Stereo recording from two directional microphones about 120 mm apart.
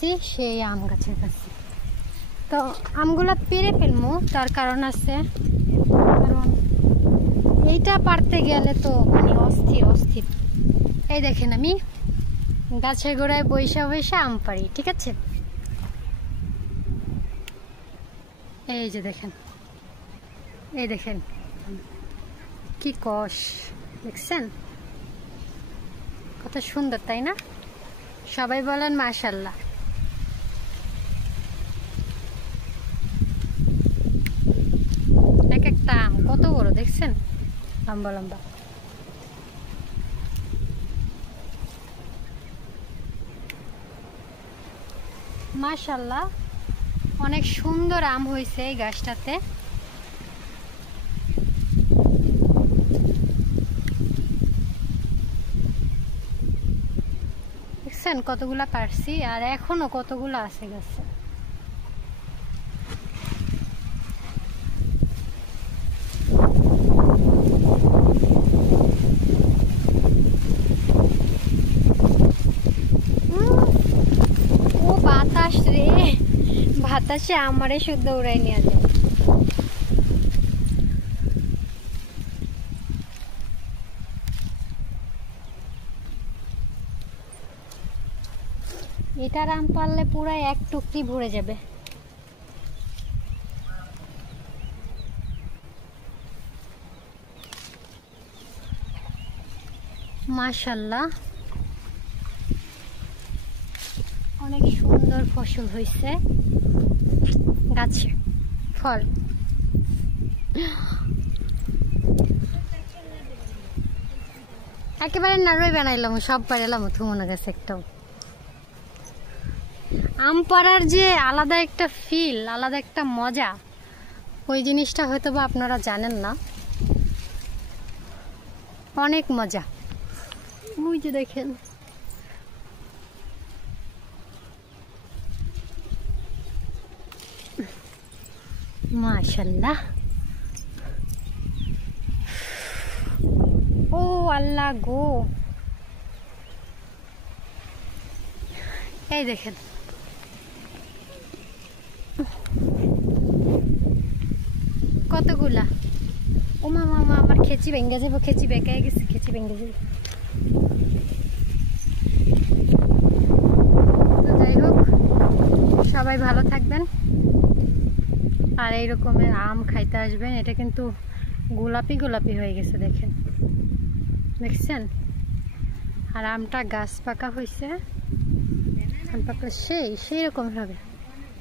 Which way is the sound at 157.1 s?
15° left (ahead or behind).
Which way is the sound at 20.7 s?
25° left (ahead or behind).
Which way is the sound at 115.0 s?
30° left (ahead or behind).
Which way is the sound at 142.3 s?
Centre (ahead or behind).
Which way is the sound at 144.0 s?
15° left (ahead or behind).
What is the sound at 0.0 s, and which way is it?
A woman's voice, 35° left (ahead or behind).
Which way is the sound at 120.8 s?
20° left (ahead or behind).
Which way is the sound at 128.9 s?
25° left (ahead or behind).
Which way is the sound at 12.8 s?
35° left (ahead or behind).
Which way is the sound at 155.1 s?
25° left (ahead or behind).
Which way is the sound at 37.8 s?
5° left (ahead or behind).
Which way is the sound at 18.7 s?
35° left (ahead or behind).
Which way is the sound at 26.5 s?
25° left (ahead or behind).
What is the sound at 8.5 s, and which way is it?
Speech, 30° left (ahead or behind).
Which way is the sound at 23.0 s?
20° left (ahead or behind).